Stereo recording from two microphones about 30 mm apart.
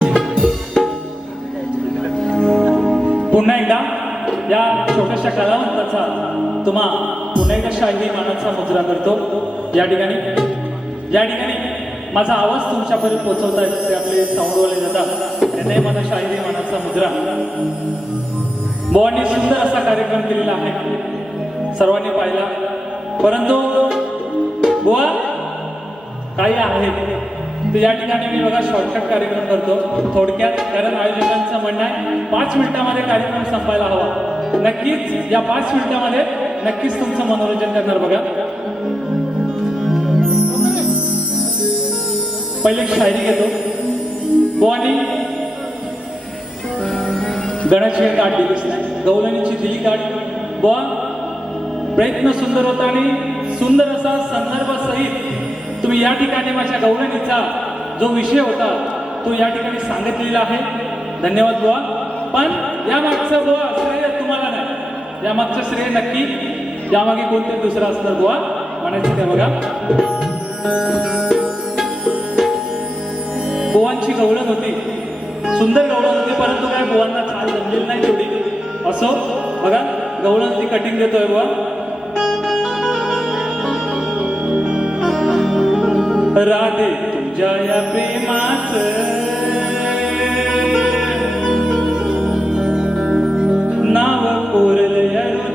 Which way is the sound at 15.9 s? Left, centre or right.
Right.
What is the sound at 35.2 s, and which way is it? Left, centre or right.
Speech, right.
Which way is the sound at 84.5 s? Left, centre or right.
Centre.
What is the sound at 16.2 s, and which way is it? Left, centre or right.
Music, right.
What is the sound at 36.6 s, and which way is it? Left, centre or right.
Speech, right.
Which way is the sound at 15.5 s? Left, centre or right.
Right.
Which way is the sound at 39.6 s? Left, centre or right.
Centre.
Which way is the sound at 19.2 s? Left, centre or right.
Right.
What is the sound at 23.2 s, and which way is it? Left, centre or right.
Music, right.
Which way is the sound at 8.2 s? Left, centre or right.
Centre.